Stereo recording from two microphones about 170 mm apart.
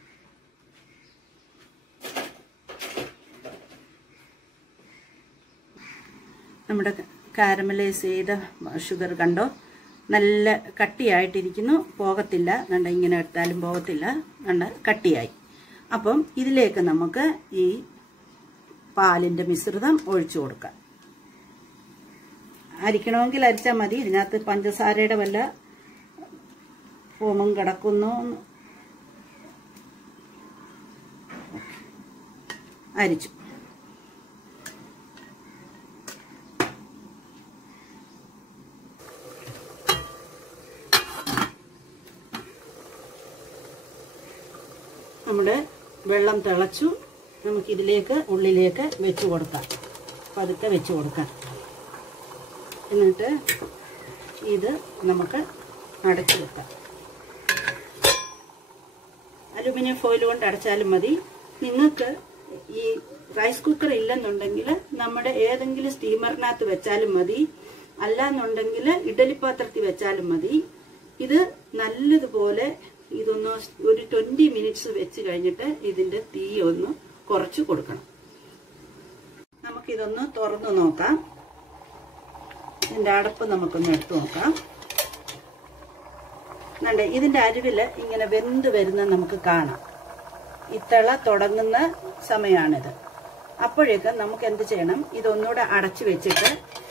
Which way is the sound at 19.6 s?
15° left (ahead or behind).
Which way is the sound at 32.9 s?
Centre (ahead or behind).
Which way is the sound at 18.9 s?
20° left (ahead or behind).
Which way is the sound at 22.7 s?
10° right (ahead or behind).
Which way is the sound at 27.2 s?
15° right (ahead or behind).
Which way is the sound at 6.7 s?
Centre (ahead or behind).